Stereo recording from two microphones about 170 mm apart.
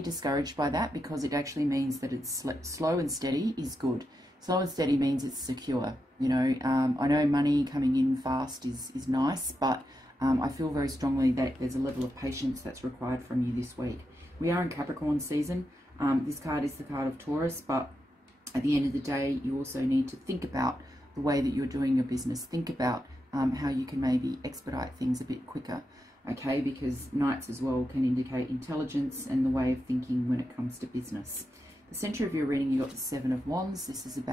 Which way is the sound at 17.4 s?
15° right (ahead or behind).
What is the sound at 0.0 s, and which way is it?
A woman's voice, 20° right (ahead or behind).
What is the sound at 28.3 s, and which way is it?
Speech, 20° right (ahead or behind).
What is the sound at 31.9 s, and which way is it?
Speech, 15° right (ahead or behind).